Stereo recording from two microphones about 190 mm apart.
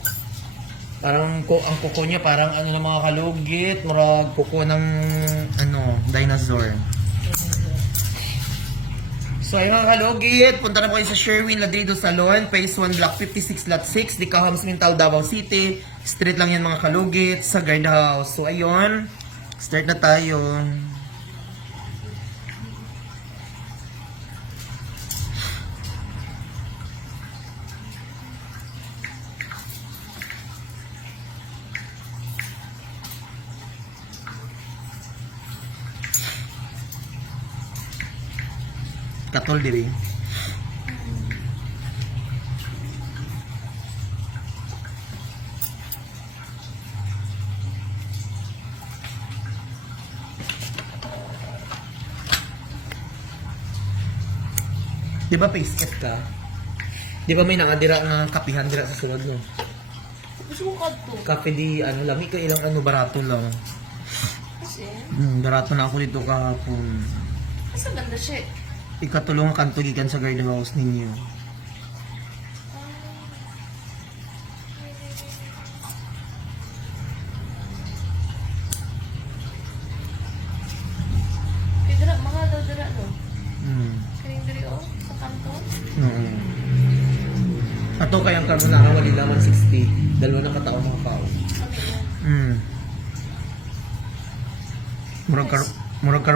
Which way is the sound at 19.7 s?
80° right.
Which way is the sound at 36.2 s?
90° right.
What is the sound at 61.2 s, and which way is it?
Speech, 55° right (ahead or behind).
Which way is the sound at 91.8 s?
75° right (ahead or behind).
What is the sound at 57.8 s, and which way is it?
Speech, 60° right (ahead or behind).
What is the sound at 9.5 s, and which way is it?
A man's voice, 50° right (ahead or behind).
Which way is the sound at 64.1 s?
90° right.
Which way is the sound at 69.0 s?
70° right (ahead or behind).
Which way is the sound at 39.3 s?
70° right (ahead or behind).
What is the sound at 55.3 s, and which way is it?
Speech, 70° right (ahead or behind).